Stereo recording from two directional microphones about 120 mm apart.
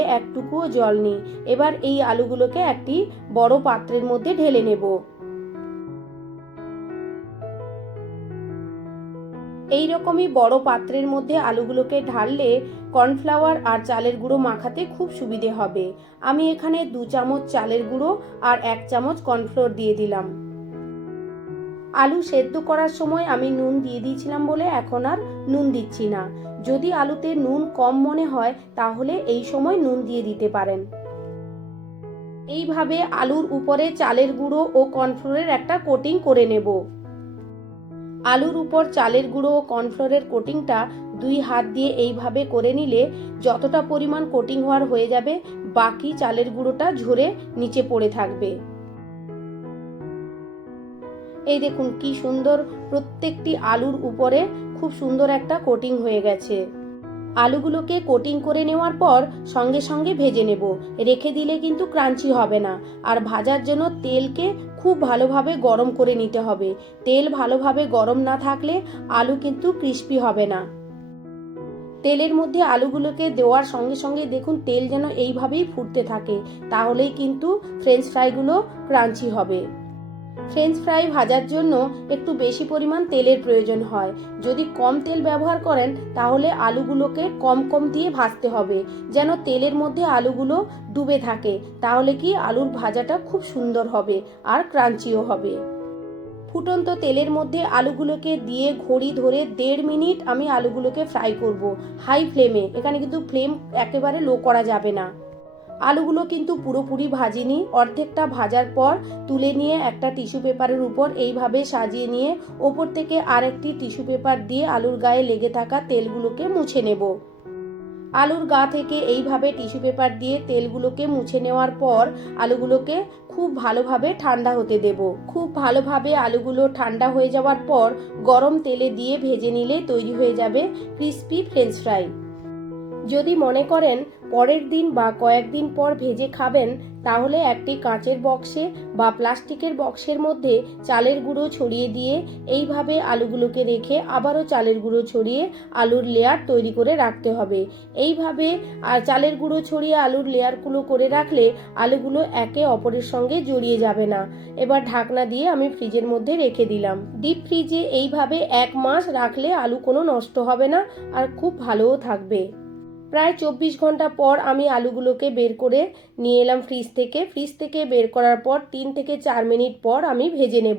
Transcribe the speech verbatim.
একটুকুও জল নেই। এবার এই আলুগুলোকে একটি বড় পাত্রের মধ্যে ঢেলে নেব। এই রকমই বড় পাত্রের মধ্যে আলুগুলোকে ঢাললে কর্নফ্লাওয়ার আর চালের গুঁড়ো মাখাতে খুব সুবিধে হবে। আমি এখানে দু চামচ চালের গুঁড়ো আর এক চামচ কর্নফ্লাওয়ার দিয়ে দিলাম। আলু সেদ্ধ করার সময় আমি নুন দিয়ে দিয়েছিলাম বলে এখন আর নুন দিচ্ছি না। যদি আলুতে নুন কম মনে হয় তাহলে এই সময় নুন দিয়ে দিতে পারেন। এইভাবে আলুর উপরে চালের গুঁড়ো ও কর্নফ্লাওয়ারের একটা কোটিং করে নেব। আলুর উপর চালের গুঁড়ো ও কর্নফ্লাওয়ারের কোটিংটা দুই হাত দিয়ে এইভাবে করে নিলে যতটা পরিমাণ কোটিং হওয়ার হয়ে যাবে, বাকি চালের গুঁড়োটা ঝরে নিচে পড়ে থাকবে। এই দেখুন কি সুন্দর প্রত্যেকটি আলুর উপরে খুব সুন্দর একটা কোটিং হয়ে গেছে। আলুগুলোকে কোটিং করে নেওয়ার পর সঙ্গে সঙ্গে ভেজে নেব। রেখে দিলে কিন্তু ক্রাঞ্চি হবে না। আর ভাজার জন্য তেলকে খুব ভালোভাবে গরম করে নিতে হবে। তেল ভালোভাবে গরম না থাকলে আলু কিন্তু ক্রিস্পি হবে না। তেলের মধ্যে আলুগুলোকে দেওয়ার সঙ্গে সঙ্গে দেখুন তেল যেন এইভাবেই ফুটতে থাকে, তাহলেই কিন্তু ফ্রেঞ্চ ফ্রাইগুলো ক্রাঞ্চি হবে। ফ্রেঞ্চ ফ্রাই ভাজার জন্য একটু বেশি পরিমাণ তেলের প্রয়োজন হয়। যদি কম তেল ব্যবহার করেন তাহলে আলুগুলোকে কম কম দিয়ে ভাজতে হবে, যেন তেলের মধ্যে আলুগুলো ডুবে থাকে। তাহলে কি আলুর ভাজাটা খুব সুন্দর হবে আর ক্রাঞ্চিও হবে। ফুটন্ত তেলের মধ্যে আলুগুলোকে দিয়ে ঘড়ি ধরে দেড় মিনিট আমি আলুগুলোকে ফ্রাই করব হাই ফ্লেমে। এখানে কিন্তু ফ্লেম একেবারে লো করা যাবে না। আলুগুলো কিন্তু পুরোপুরি ভাজিনি, অর্ধেকটা ভাজার পর তুলে নিয়ে একটা টিস্যু পেপারের উপর এইভাবে সাজিয়ে নিয়ে ওপর থেকে আরেকটি টিস্যু পেপার দিয়ে আলুর গায়ে লেগে থাকা তেলগুলোকে মুছে নেব। আলুর গা থেকে এইভাবে টিস্যু পেপার দিয়ে তেলগুলোকে মুছে নেওয়ার পর আলুগুলোকে খুব ভালোভাবে ঠান্ডা হতে দেব। খুব ভালোভাবে আলুগুলো ঠান্ডা হয়ে যাওয়ার পর গরম তেলে দিয়ে ভেজে নিলে তৈরি হয়ে যাবে ক্রিস্পি ফ্রেঞ্চ ফ্রাই। যদি মনে করেন পরের দিন বা কয়েকদিন পর ভেজে খাবেন, তাহলে একটি কাঁচের বক্সে বা প্লাস্টিকের বক্সের মধ্যে চালের গুঁড়ো ছড়িয়ে দিয়ে এইভাবে আলুগুলোকে রেখে আবারও চালের গুঁড়ো ছড়িয়ে আলুর লেয়ার তৈরি করে রাখতে হবে। এইভাবে চালের গুঁড়ো ছড়িয়ে আলুর লেয়ারগুলো করে রাখলে আলুগুলো একে অপরের সঙ্গে জড়িয়ে যাবে না। এবার ঢাকনা দিয়ে আমি ফ্রিজের মধ্যে রেখে দিলাম। ডিপ ফ্রিজে এইভাবে এক মাস রাখলে আলু কোনো নষ্ট হবে না আর খুব ভালোও থাকবে। প্রায় চব্বিশ ঘন্টা পর আমি আলুগুলোকে বের করে নিয়ে এলাম ফ্রিজ থেকে। ফ্রিজ থেকে বের করার পর তিন থেকে চার মিনিট পর আমি ভেজে নেব।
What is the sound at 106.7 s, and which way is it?
A woman's voice, 35° right (ahead or behind).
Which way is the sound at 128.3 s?
40° right (ahead or behind).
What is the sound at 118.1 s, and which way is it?
A woman's voice, 40° right (ahead or behind).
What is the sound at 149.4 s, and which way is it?
A woman's voice, 30° right (ahead or behind).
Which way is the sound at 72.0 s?
40° right (ahead or behind).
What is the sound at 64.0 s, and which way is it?
A woman's voice, 40° right (ahead or behind).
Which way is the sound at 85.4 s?
35° right (ahead or behind).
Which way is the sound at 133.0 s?
35° right (ahead or behind).